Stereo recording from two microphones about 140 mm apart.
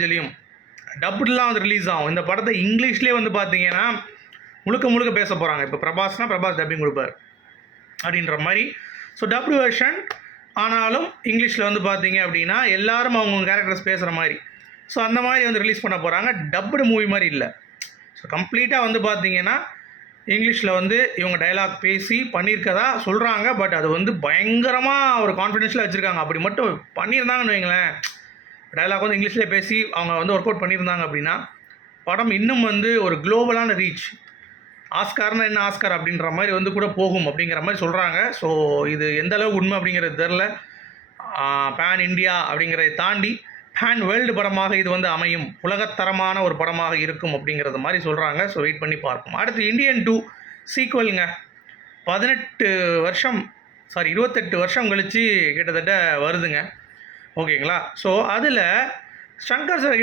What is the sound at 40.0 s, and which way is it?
A man's voice, 45° left (ahead or behind).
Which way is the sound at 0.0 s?
50° left (ahead or behind).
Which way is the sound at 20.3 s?
50° left (ahead or behind).